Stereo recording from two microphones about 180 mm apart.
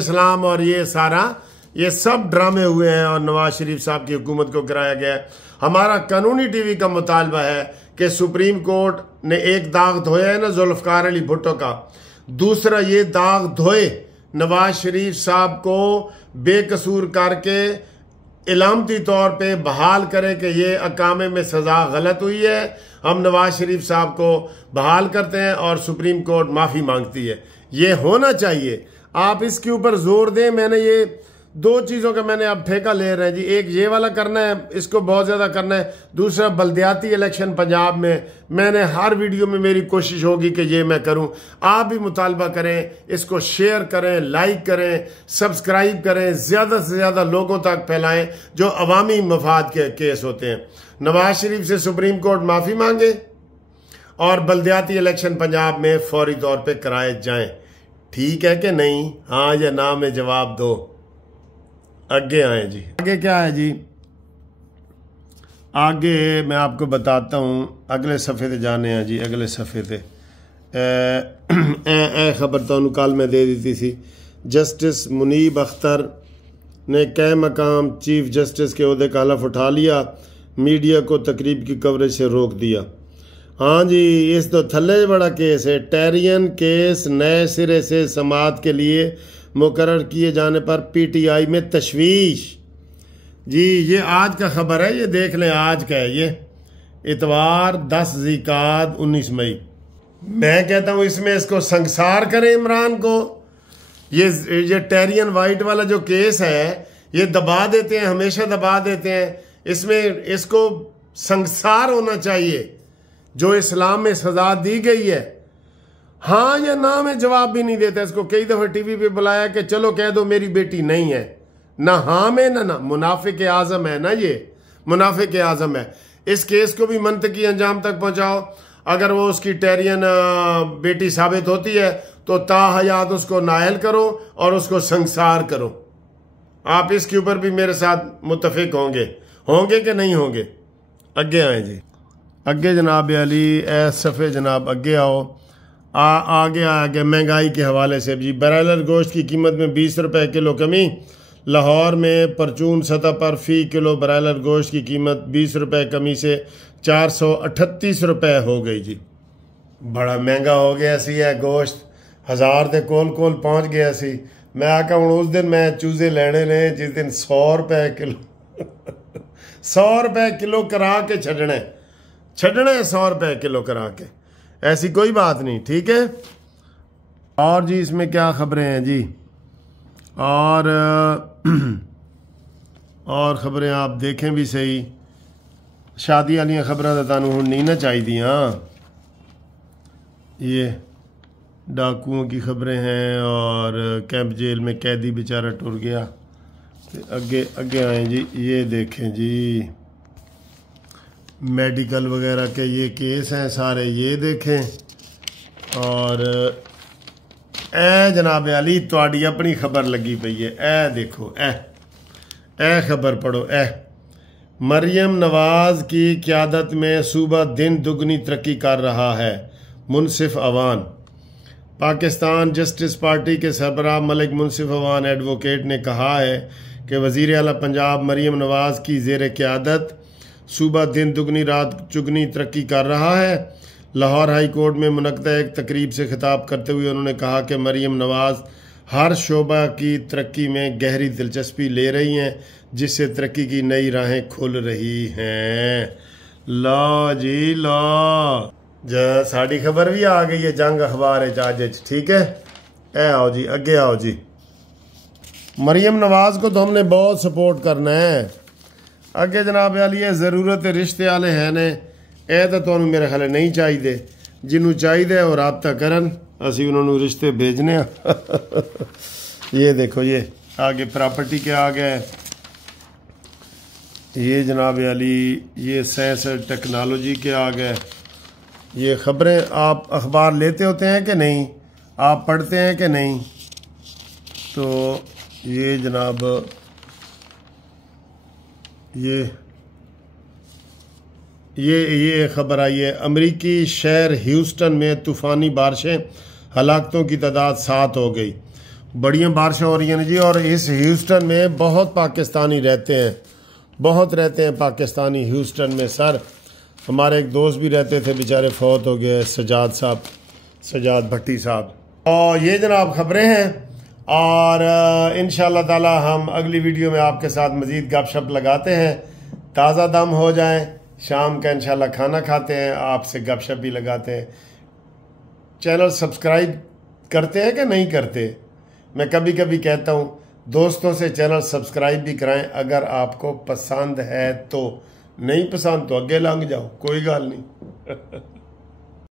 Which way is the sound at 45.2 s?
5° right (ahead or behind).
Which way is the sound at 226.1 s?
5° right (ahead or behind).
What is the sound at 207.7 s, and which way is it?
Speech, 15° right (ahead or behind).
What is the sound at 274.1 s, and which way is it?
Speech, 20° right (ahead or behind).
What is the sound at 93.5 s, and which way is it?
A man's voice, 10° right (ahead or behind).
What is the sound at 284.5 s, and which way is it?
Speech, 15° right (ahead or behind).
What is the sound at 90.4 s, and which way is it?
A man's voice, 5° right (ahead or behind).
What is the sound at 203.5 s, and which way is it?
Speech, 25° right (ahead or behind).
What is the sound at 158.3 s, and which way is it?
A man's voice, 5° right (ahead or behind).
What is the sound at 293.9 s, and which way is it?
Mantra, 5° right (ahead or behind).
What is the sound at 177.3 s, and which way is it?
A man's voice, 5° right (ahead or behind).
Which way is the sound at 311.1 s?
15° right (ahead or behind).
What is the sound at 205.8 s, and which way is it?
Speech, 25° right (ahead or behind).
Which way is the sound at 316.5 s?
10° right (ahead or behind).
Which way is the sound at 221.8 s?
5° right (ahead or behind).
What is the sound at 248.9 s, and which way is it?
A man's voice, 5° right (ahead or behind).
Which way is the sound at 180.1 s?
10° right (ahead or behind).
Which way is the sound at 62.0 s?
5° right (ahead or behind).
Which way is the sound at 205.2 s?
45° right (ahead or behind).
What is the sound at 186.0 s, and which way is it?
Mantra, centre (ahead or behind).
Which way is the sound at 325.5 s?
5° right (ahead or behind).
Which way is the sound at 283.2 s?
40° right (ahead or behind).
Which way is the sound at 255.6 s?
20° right (ahead or behind).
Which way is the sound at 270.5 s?
5° right (ahead or behind).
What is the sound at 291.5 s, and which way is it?
Speech, 5° right (ahead or behind).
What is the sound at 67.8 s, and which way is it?
Speech, centre (ahead or behind).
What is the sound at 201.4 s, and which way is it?
A man's voice, 15° right (ahead or behind).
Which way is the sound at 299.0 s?
10° right (ahead or behind).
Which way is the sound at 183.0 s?
Centre (ahead or behind).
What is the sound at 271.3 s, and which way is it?
Speech, 5° right (ahead or behind).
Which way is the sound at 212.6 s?
5° right (ahead or behind).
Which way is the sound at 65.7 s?
Centre (ahead or behind).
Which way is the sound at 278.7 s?
25° right (ahead or behind).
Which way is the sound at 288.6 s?
15° right (ahead or behind).